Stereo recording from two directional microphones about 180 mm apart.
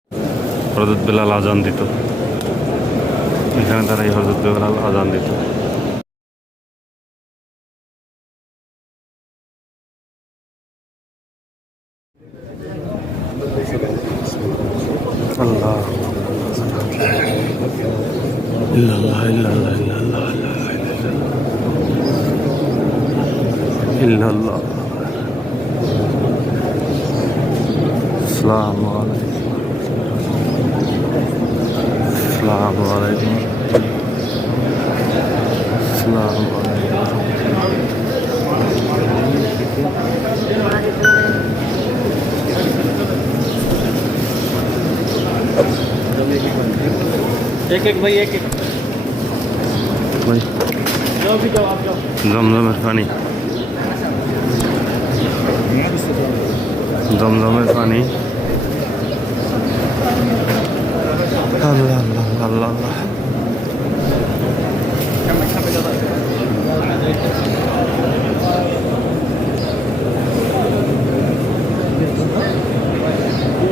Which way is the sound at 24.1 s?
5° left (ahead or behind).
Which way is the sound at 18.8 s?
35° left (ahead or behind).